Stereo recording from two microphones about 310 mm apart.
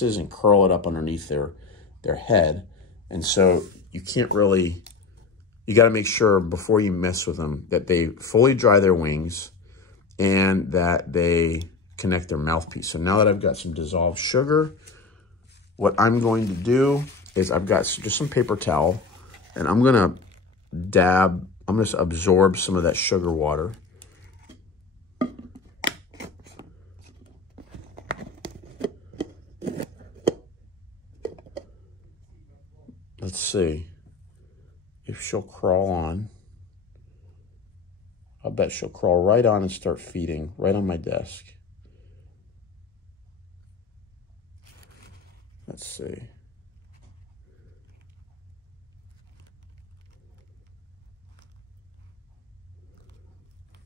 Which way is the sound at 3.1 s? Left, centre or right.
Centre.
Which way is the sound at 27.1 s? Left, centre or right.
Centre.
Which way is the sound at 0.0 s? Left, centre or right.
Left.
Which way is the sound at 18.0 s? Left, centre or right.
Centre.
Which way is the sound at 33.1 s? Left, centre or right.
Centre.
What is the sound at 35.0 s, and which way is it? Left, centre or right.
Speech, centre.